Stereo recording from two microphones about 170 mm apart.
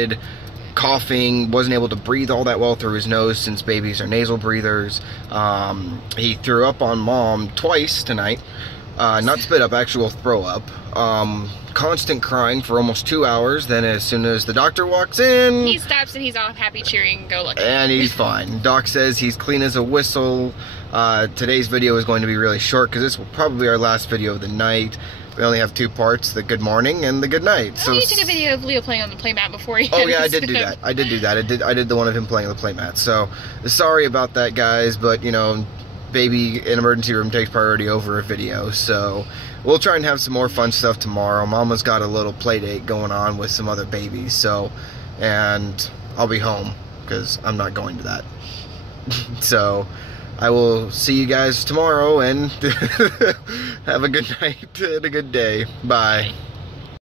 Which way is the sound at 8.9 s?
15° right (ahead or behind).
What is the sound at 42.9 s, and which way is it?
Speech, 35° right (ahead or behind).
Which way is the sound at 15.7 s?
35° left (ahead or behind).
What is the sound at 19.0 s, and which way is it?
Speech, 15° right (ahead or behind).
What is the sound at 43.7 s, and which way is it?
Speech, 15° right (ahead or behind).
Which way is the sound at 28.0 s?
30° left (ahead or behind).